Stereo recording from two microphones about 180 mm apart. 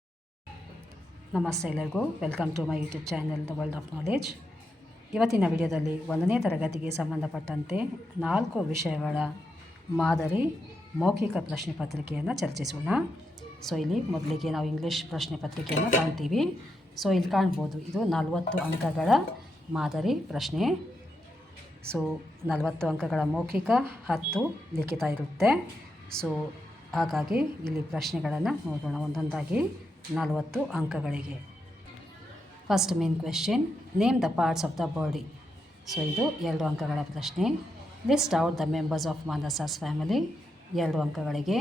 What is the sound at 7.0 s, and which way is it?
Speech, centre (ahead or behind).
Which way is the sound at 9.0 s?
5° left (ahead or behind).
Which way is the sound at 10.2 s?
10° right (ahead or behind).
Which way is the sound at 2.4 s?
15° right (ahead or behind).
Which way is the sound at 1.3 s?
Centre (ahead or behind).